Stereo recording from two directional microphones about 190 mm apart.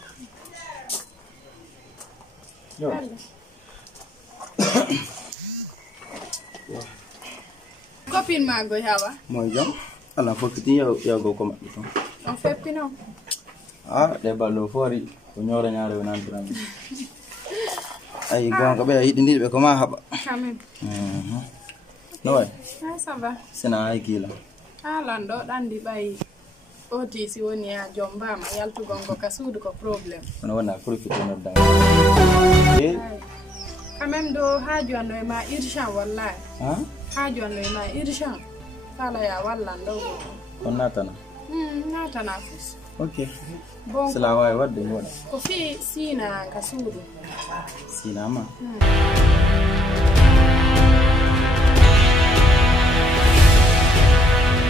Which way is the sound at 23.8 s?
10° left (ahead or behind).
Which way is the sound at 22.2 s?
15° left (ahead or behind).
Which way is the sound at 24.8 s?
10° right (ahead or behind).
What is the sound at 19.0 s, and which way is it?
Speech, 30° left (ahead or behind).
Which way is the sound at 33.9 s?
5° right (ahead or behind).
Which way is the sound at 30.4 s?
15° left (ahead or behind).